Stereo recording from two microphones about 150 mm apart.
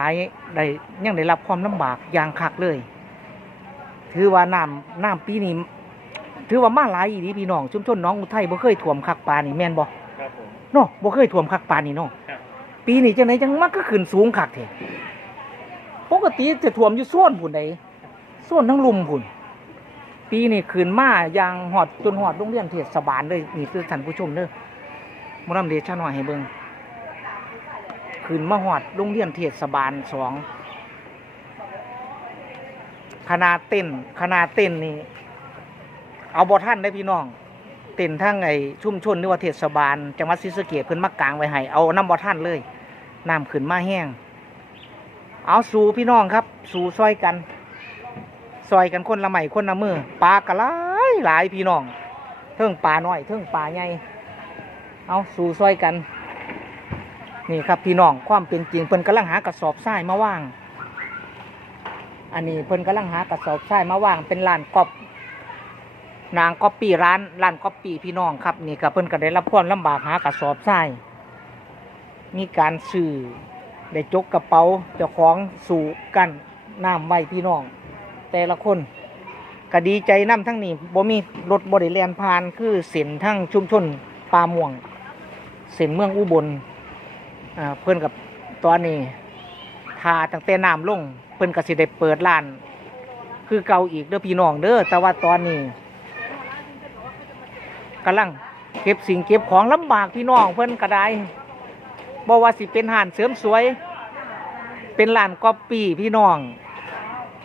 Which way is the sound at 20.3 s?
15° right (ahead or behind).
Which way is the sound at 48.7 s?
5° right (ahead or behind).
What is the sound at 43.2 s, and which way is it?
A man's voice, centre (ahead or behind).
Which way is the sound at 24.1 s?
10° left (ahead or behind).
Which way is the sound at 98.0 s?
5° right (ahead or behind).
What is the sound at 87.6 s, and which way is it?
Speech, 5° right (ahead or behind).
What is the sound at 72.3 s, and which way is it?
A woman's voice, 5° left (ahead or behind).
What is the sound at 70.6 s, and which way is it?
A man's voice, 15° left (ahead or behind).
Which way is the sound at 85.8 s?
5° right (ahead or behind).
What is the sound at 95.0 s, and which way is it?
Speech, 15° left (ahead or behind).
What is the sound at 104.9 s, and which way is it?
A man's voice, 10° right (ahead or behind).